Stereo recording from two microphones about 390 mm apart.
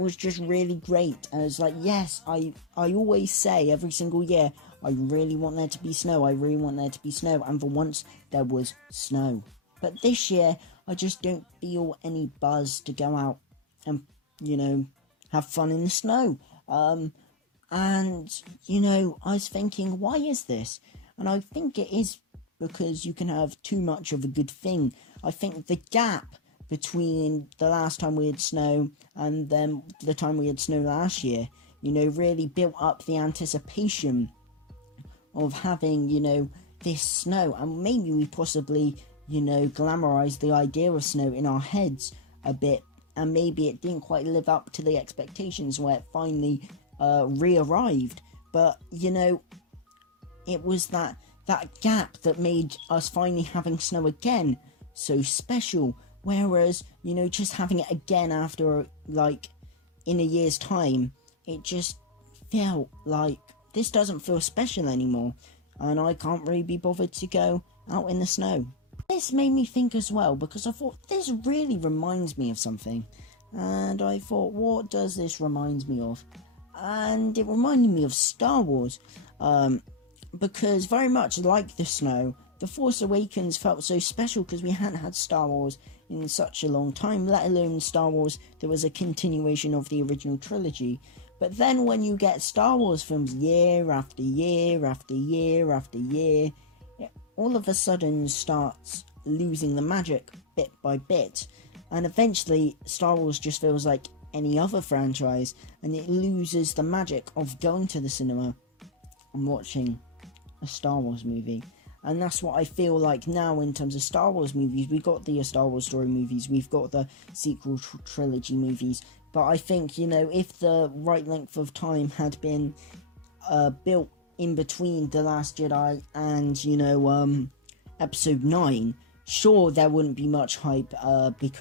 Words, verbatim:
was just really great. I was like, yes, I, I always say every single year, I really want there to be snow, I really want there to be snow, and for once, there was snow. But this year, I just don't feel any buzz to go out and, you know, have fun in the snow. Um, and, you know, I was thinking, why is this? And I think it is because you can have too much of a good thing. I think the gap between the last time we had snow and then the time we had snow last year, you know, really built up the anticipation of having, you know, this snow. And maybe we possibly, you know, glamorized the idea of snow in our heads a bit, and maybe it didn't quite live up to the expectations where it finally uh, re-arrived. But, you know, it was that, that gap that made us finally having snow again so special. Whereas, you know, just having it again after, like, in a year's time, it just felt like this doesn't feel special anymore, and I can't really be bothered to go out in the snow. This made me think as well, because I thought, this really reminds me of something, and I thought, what does this remind me of? And it reminded me of Star Wars, um, because very much like the snow, The Force Awakens felt so special because we hadn't had Star Wars in such a long time, let alone Star Wars that was a continuation of the original trilogy. But then when you get Star Wars films year after year after year after year, it all of a sudden starts losing the magic bit by bit. And eventually Star Wars just feels like any other franchise, and it loses the magic of going to the cinema and watching a Star Wars movie. And that's what I feel like now in terms of Star Wars movies. We've got the Star Wars story movies, we've got the sequel tr- trilogy movies, but I think, you know, if the right length of time had been uh, built in between The Last Jedi and, you know, um, Episode nine, sure, there wouldn't be much hype uh, because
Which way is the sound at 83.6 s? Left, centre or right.
Centre.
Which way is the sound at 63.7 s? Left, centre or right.
Centre.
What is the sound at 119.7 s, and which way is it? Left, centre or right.
Speech, left.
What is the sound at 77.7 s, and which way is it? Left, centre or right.
Speech, left.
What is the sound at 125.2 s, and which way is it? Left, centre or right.
Speech, left.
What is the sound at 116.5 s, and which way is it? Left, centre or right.
Speech, left.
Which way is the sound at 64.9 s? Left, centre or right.
Left.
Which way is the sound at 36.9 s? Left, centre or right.
Centre.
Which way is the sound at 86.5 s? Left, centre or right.
Centre.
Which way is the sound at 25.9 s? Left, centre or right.
Centre.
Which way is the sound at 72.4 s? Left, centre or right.
Left.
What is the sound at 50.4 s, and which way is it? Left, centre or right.
Speech, centre.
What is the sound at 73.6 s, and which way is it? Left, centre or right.
Speech, left.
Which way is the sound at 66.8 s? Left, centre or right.
Left.